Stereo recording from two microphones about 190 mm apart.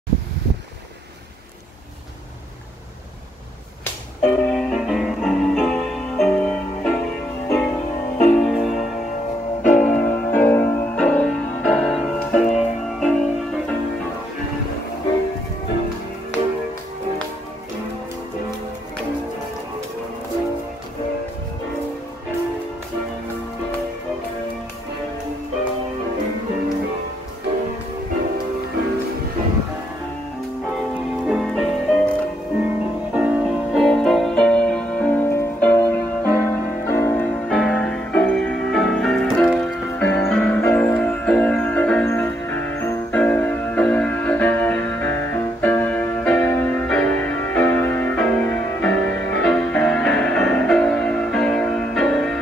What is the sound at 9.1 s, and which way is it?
Music, 40° left (ahead or behind).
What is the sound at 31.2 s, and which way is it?
Music, centre (ahead or behind).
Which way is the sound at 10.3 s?
10° left (ahead or behind).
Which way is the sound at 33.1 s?
5° right (ahead or behind).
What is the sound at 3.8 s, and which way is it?
Music, 10° left (ahead or behind).